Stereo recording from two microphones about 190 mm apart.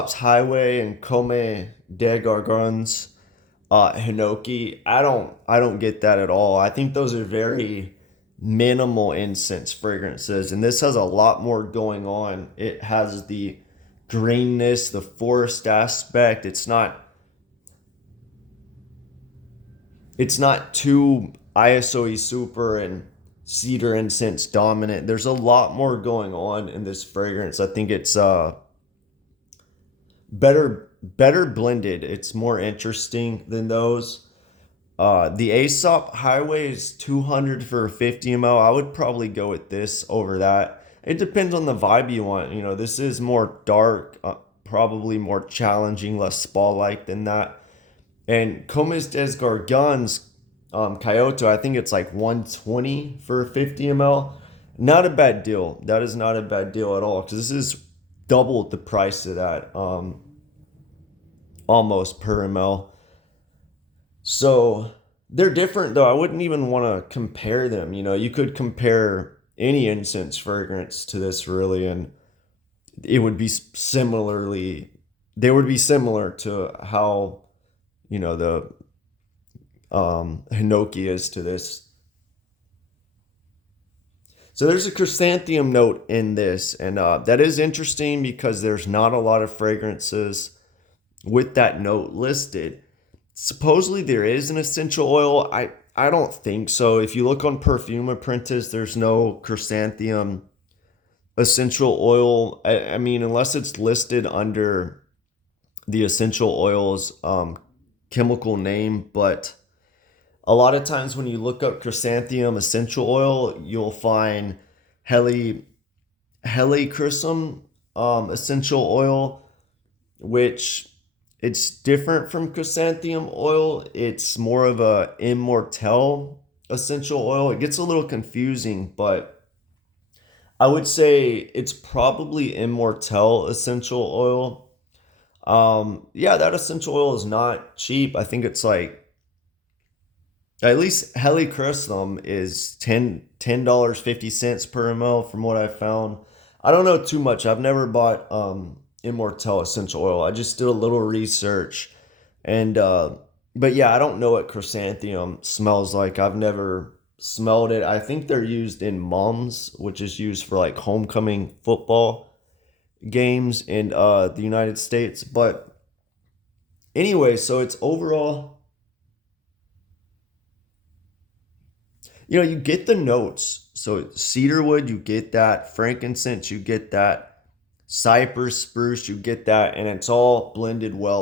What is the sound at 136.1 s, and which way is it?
Speech, 40° left (ahead or behind).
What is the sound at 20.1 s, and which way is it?
Speech, 40° left (ahead or behind).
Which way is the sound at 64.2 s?
30° left (ahead or behind).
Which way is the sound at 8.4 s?
45° left (ahead or behind).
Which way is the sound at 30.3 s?
35° left (ahead or behind).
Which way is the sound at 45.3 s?
45° left (ahead or behind).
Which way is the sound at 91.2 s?
45° left (ahead or behind).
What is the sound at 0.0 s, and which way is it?
Speech, 45° left (ahead or behind).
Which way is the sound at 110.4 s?
35° left (ahead or behind).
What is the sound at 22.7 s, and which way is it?
Speech, 35° left (ahead or behind).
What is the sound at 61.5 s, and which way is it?
Speech, 40° left (ahead or behind).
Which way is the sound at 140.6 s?
50° left (ahead or behind).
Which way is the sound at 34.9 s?
50° left (ahead or behind).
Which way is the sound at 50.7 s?
30° left (ahead or behind).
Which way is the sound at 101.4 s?
45° left (ahead or behind).